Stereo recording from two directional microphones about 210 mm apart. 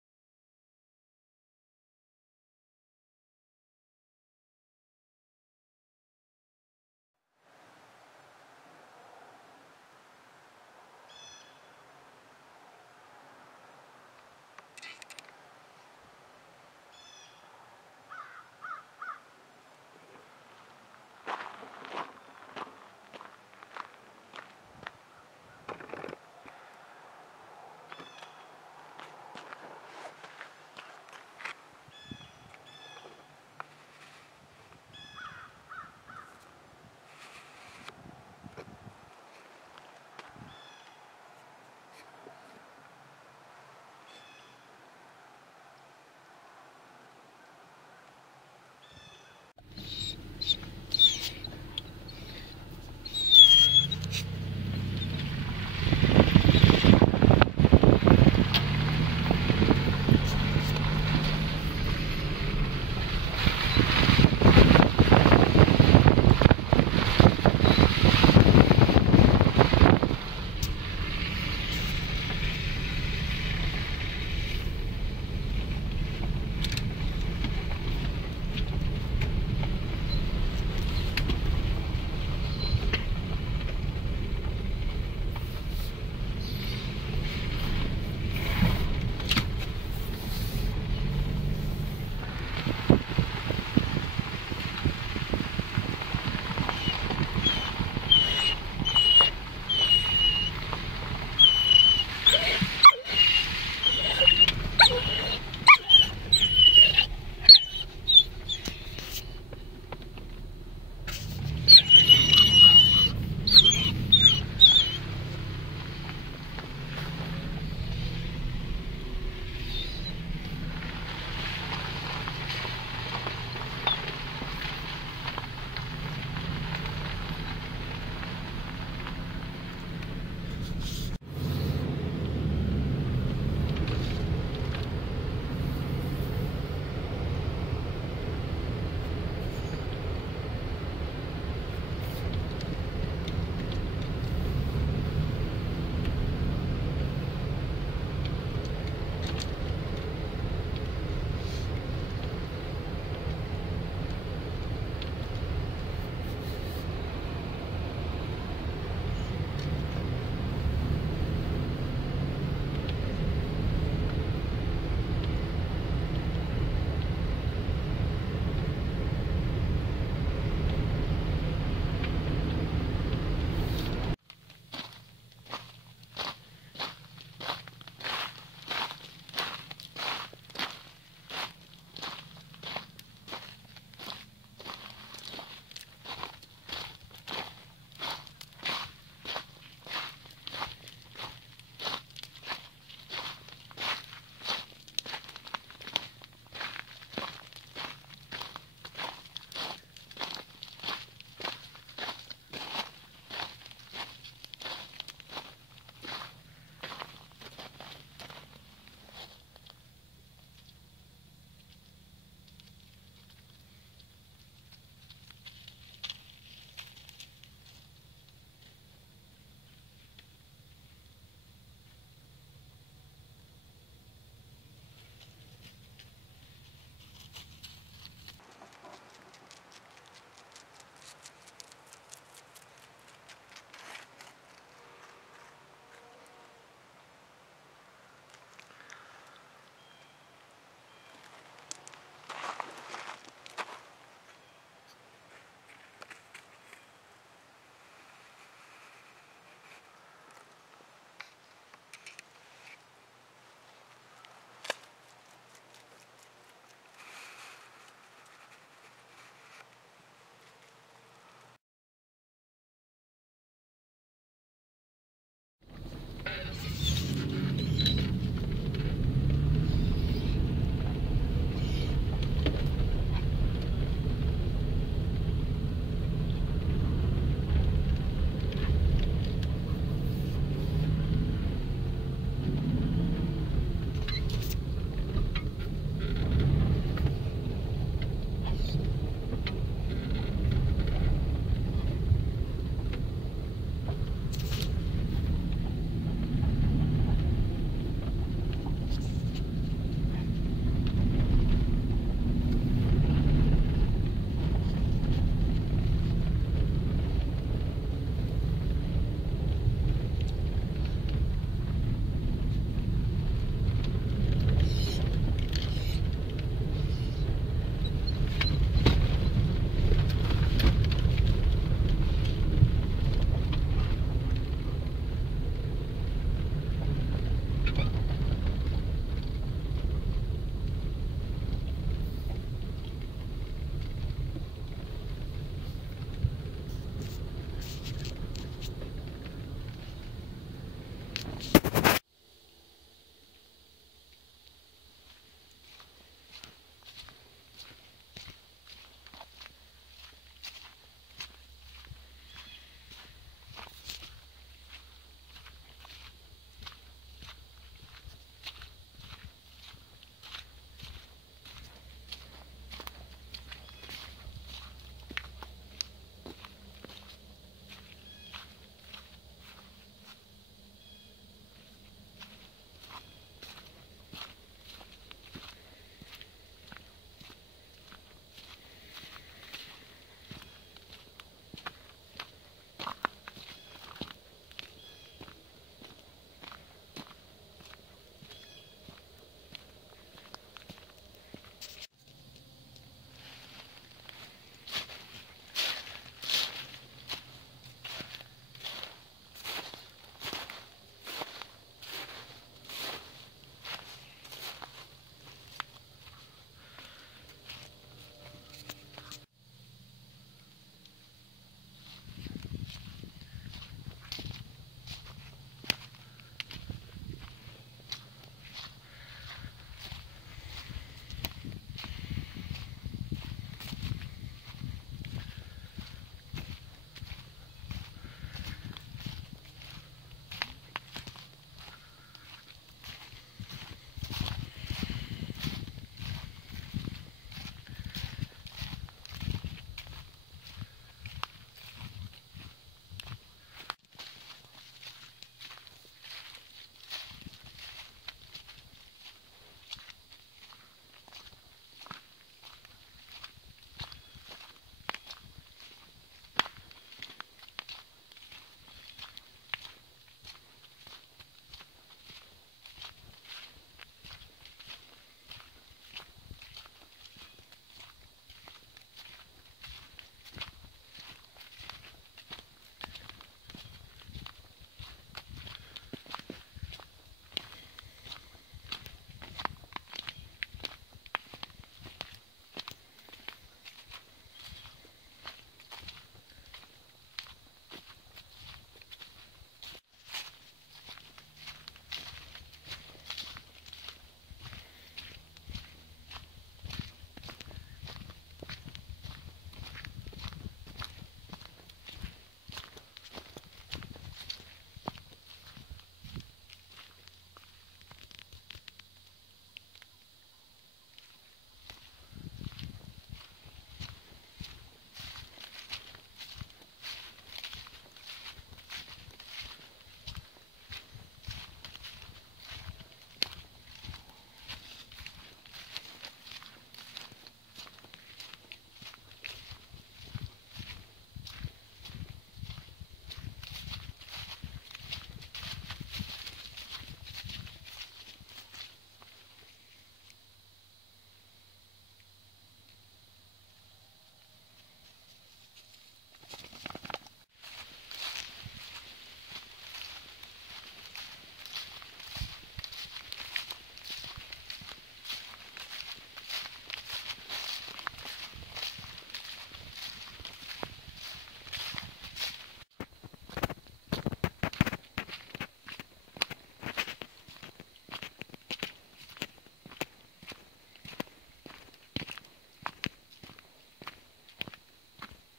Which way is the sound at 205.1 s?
15° right (ahead or behind).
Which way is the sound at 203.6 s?
15° right (ahead or behind).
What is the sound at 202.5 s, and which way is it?
Crackle, 15° right (ahead or behind).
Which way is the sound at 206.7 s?
5° right (ahead or behind).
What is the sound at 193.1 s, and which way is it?
Walk, 15° right (ahead or behind).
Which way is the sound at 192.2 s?
5° right (ahead or behind).